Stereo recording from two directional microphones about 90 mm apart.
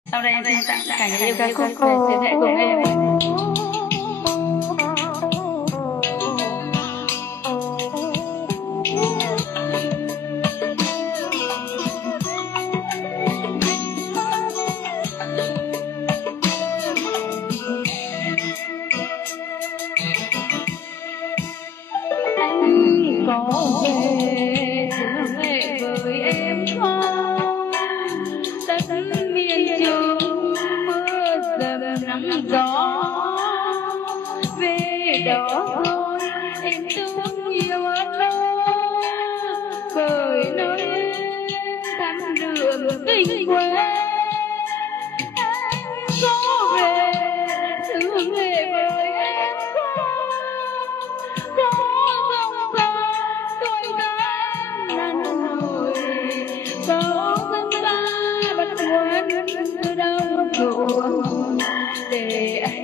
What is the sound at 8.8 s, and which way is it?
Music, 25° left (ahead or behind).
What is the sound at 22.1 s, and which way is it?
Music, 25° left (ahead or behind).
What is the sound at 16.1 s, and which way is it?
Music, 25° left (ahead or behind).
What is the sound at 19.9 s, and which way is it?
Music, 25° left (ahead or behind).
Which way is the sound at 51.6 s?
25° left (ahead or behind).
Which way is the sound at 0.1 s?
30° left (ahead or behind).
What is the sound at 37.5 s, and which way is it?
Music, 25° left (ahead or behind).